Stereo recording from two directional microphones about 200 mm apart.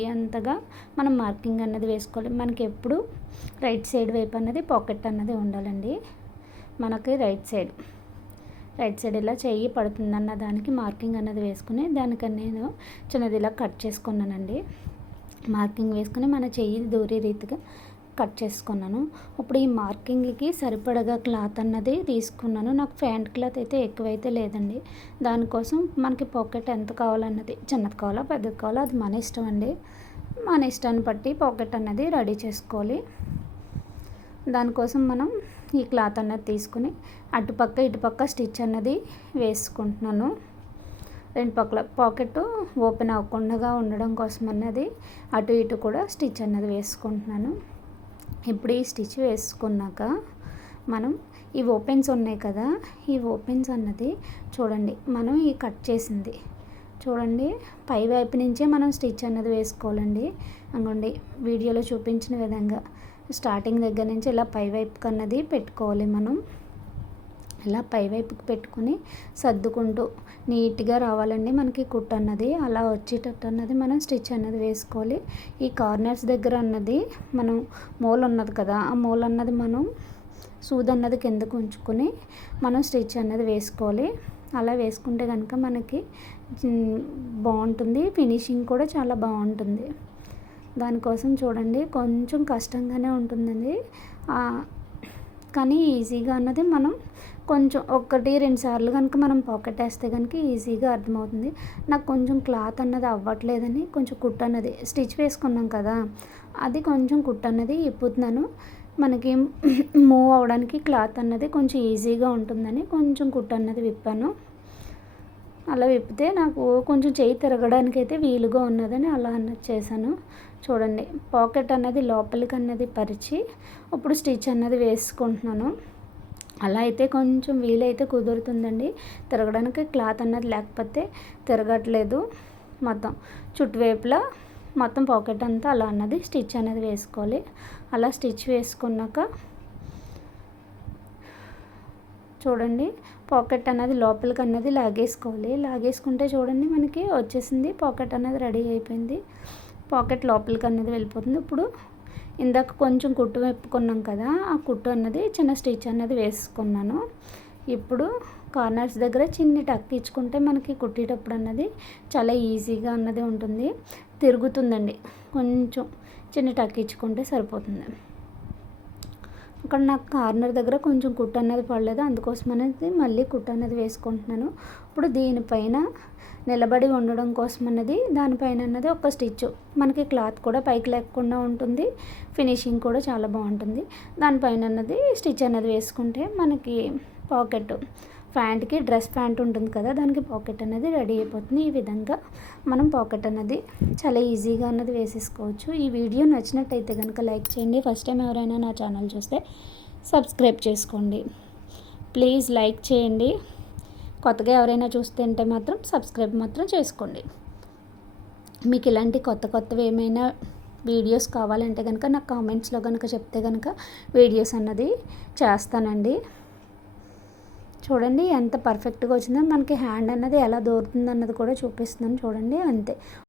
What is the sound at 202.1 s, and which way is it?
A woman's voice, 25° left (ahead or behind).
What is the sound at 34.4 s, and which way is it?
A woman's voice, 15° left (ahead or behind).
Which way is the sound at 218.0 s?
20° left (ahead or behind).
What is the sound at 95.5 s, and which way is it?
A woman's voice, 10° left (ahead or behind).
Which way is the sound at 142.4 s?
10° left (ahead or behind).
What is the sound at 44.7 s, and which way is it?
A woman's voice, 10° left (ahead or behind).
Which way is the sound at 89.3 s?
10° left (ahead or behind).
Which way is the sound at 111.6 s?
10° left (ahead or behind).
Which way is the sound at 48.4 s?
15° left (ahead or behind).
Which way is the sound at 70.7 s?
15° left (ahead or behind).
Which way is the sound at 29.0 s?
20° left (ahead or behind).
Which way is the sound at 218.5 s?
15° left (ahead or behind).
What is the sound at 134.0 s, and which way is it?
A woman's voice, 10° left (ahead or behind).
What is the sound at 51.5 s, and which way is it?
A woman's voice, 15° left (ahead or behind).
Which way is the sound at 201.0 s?
25° left (ahead or behind).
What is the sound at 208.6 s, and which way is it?
A woman's voice, 20° left (ahead or behind).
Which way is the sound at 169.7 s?
10° left (ahead or behind).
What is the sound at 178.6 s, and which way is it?
A woman's voice, 10° left (ahead or behind).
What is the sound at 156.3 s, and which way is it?
A woman's voice, 10° left (ahead or behind).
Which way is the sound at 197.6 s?
25° left (ahead or behind).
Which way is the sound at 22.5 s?
Centre (ahead or behind).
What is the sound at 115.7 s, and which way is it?
A woman's voice, 10° left (ahead or behind).